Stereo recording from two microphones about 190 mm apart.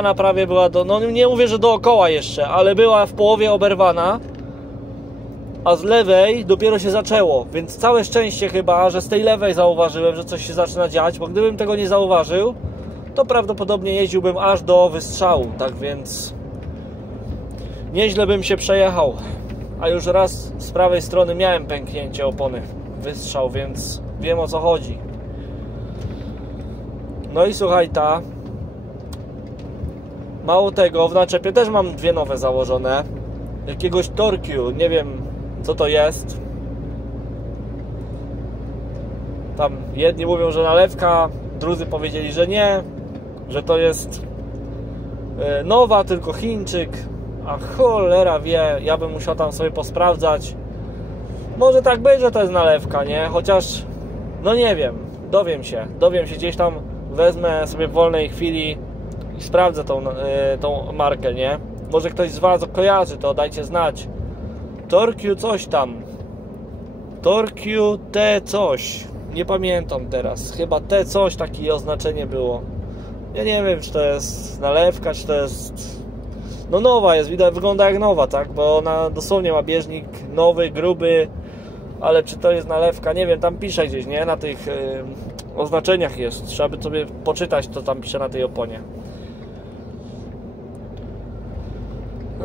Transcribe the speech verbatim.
prawie była do, no nie mówię, że dookoła jeszcze, ale była w połowie oberwana, a z lewej dopiero się zaczęło, więc całe szczęście chyba, że z tej lewej zauważyłem, że coś się zaczyna dziać, bo gdybym tego nie zauważył, to prawdopodobnie jeździłbym aż do wystrzału, tak więc nieźle bym się przejechał, a już raz z prawej strony miałem pęknięcie opony, wystrzał, więc wiem, o co chodzi. No i słuchaj, ta mało tego, w naczepie też mam dwie nowe założone, jakiegoś Torque, nie wiem co to jest. Tam jedni mówią, że nalewka, drudzy powiedzieli, że nie, że to jest nowa, tylko Chińczyk, a cholera wie, ja bym musiał tam sobie posprawdzać. Może tak być, że to jest nalewka, nie? Chociaż, no nie wiem, dowiem się, dowiem się gdzieś tam, wezmę sobie w wolnej chwili i sprawdzę tą, tą markę, nie? Może ktoś z Was kojarzy, to dajcie znać. Torque coś tam, Torque T coś, nie pamiętam teraz, chyba T coś, takie oznaczenie było. Ja nie wiem, czy to jest nalewka, czy to jest, no nowa jest, widać, wygląda jak nowa, tak, bo ona dosłownie ma bieżnik nowy, gruby, ale czy to jest nalewka, nie wiem, tam pisze gdzieś, nie, na tych yy, oznaczeniach jest, trzeba by sobie poczytać, co tam pisze na tej oponie.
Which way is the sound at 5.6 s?
5° right (ahead or behind).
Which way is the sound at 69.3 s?
25° right (ahead or behind).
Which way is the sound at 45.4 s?
10° right (ahead or behind).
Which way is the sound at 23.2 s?
10° right (ahead or behind).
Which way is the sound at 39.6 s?
10° right (ahead or behind).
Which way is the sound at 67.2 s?
10° right (ahead or behind).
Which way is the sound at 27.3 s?
15° right (ahead or behind).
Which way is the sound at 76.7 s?
20° right (ahead or behind).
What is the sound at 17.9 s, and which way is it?
Speech, 10° right (ahead or behind).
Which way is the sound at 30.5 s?
15° right (ahead or behind).